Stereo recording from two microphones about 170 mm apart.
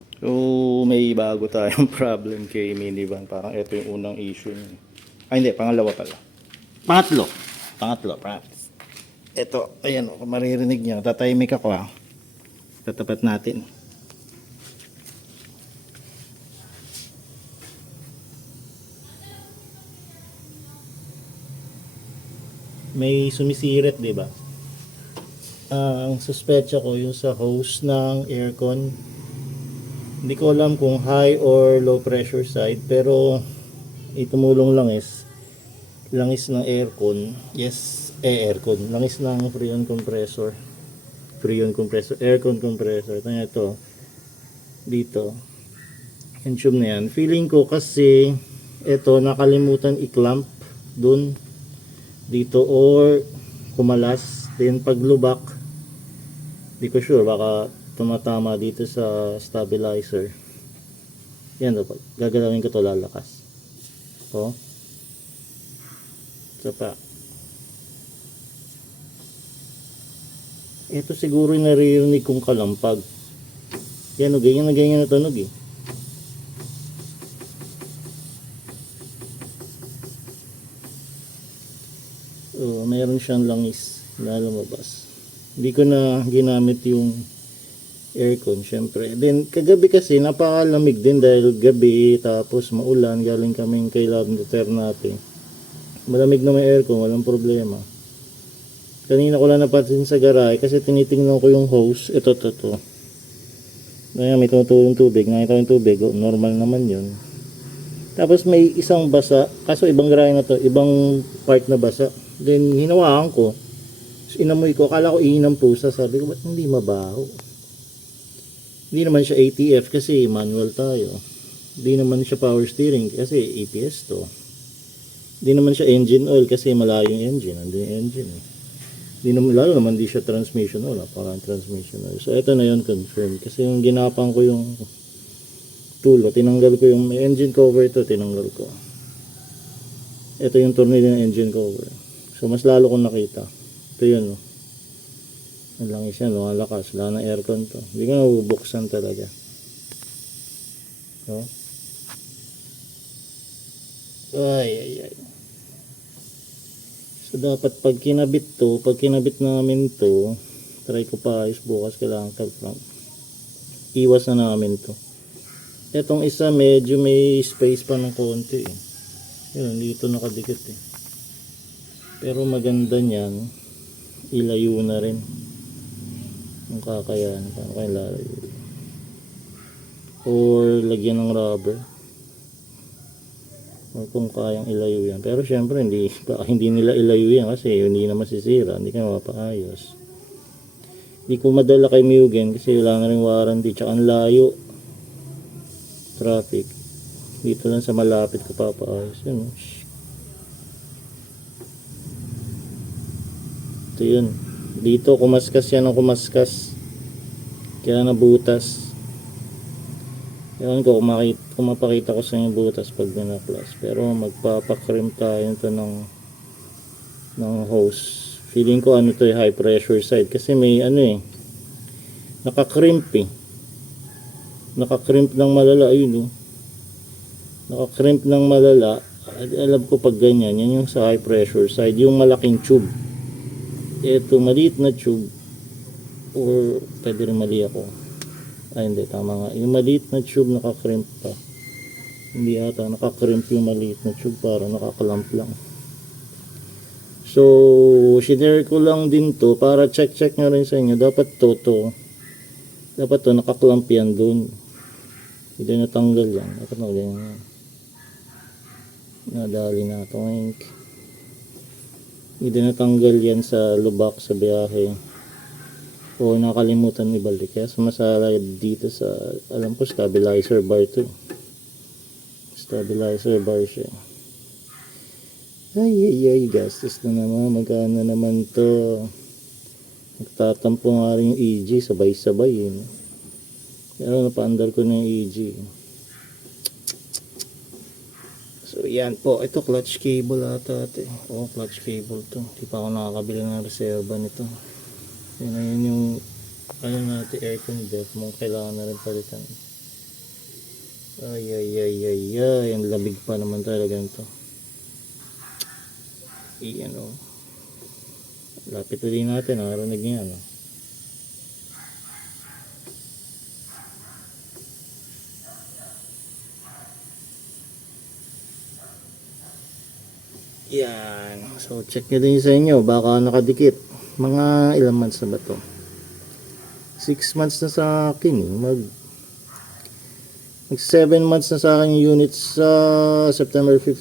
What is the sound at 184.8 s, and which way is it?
Speech, 20° right (ahead or behind).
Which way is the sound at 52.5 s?
15° right (ahead or behind).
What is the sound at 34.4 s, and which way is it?
Speech, 20° right (ahead or behind).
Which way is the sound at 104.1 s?
15° right (ahead or behind).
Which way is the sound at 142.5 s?
15° right (ahead or behind).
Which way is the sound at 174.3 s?
10° right (ahead or behind).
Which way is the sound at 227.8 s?
15° right (ahead or behind).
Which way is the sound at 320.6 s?
20° right (ahead or behind).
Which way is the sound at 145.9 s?
15° right (ahead or behind).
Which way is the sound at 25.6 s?
30° right (ahead or behind).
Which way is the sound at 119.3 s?
20° right (ahead or behind).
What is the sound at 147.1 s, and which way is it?
Speech, 15° right (ahead or behind).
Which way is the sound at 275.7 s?
25° right (ahead or behind).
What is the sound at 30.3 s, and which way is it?
Speech, 20° right (ahead or behind).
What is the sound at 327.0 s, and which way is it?
Speech, 20° right (ahead or behind).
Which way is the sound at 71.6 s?
20° right (ahead or behind).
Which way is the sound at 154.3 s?
20° right (ahead or behind).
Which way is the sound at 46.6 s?
10° right (ahead or behind).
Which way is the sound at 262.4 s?
15° right (ahead or behind).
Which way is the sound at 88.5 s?
20° right (ahead or behind).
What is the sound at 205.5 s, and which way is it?
Speech, 15° right (ahead or behind).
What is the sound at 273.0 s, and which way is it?
Speech, 20° right (ahead or behind).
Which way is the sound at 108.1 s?
15° right (ahead or behind).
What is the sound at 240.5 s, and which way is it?
Speech, 20° right (ahead or behind).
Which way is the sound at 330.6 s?
20° right (ahead or behind).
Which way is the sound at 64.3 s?
10° right (ahead or behind).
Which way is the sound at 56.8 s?
15° right (ahead or behind).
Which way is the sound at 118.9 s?
20° right (ahead or behind).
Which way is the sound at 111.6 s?
20° right (ahead or behind).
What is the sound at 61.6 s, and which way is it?
Speech, 20° right (ahead or behind).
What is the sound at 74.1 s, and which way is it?
Speech, 25° right (ahead or behind).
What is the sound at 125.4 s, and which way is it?
Speech, 20° right (ahead or behind).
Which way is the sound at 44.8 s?
10° right (ahead or behind).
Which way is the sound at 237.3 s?
10° right (ahead or behind).